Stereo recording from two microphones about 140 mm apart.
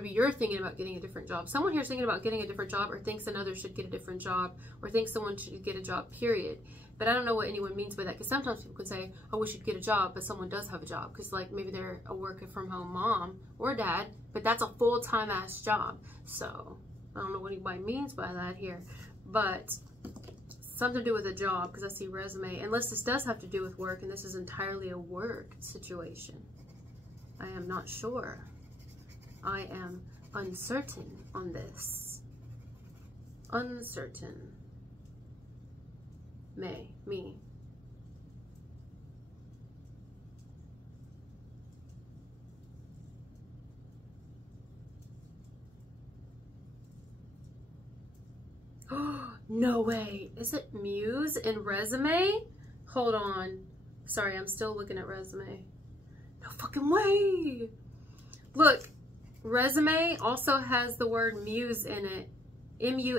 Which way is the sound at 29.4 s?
15° right (ahead or behind).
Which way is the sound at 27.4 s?
15° right (ahead or behind).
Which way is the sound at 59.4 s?
15° right (ahead or behind).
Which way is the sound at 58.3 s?
15° right (ahead or behind).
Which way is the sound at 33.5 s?
15° right (ahead or behind).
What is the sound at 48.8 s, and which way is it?
A woman's voice, 10° right (ahead or behind).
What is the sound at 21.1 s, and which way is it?
A woman's voice, 15° right (ahead or behind).